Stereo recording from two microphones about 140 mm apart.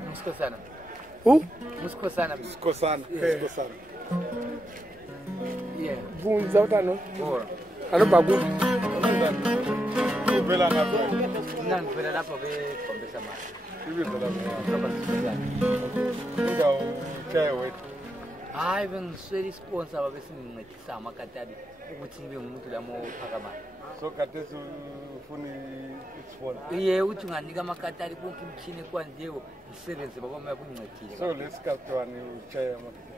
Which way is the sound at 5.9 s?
15° right (ahead or behind).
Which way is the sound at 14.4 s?
5° right (ahead or behind).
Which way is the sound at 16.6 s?
25° right (ahead or behind).